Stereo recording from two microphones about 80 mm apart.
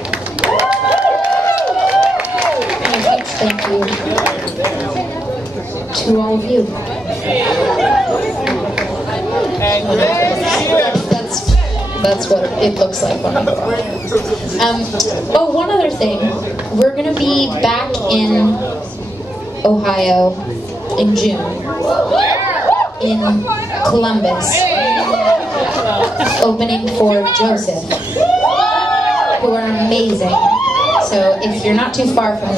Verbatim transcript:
Thank you to all of you. That's that's what it looks like when I go out. Um, oh, one other thing. We're gonna be back in Ohio in June. In Columbus. Opening for Joseph, who are amazing. So if you're not too far from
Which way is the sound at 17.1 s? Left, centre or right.
Centre.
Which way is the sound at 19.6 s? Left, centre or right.
Centre.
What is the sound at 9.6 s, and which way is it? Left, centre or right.
Speech, left.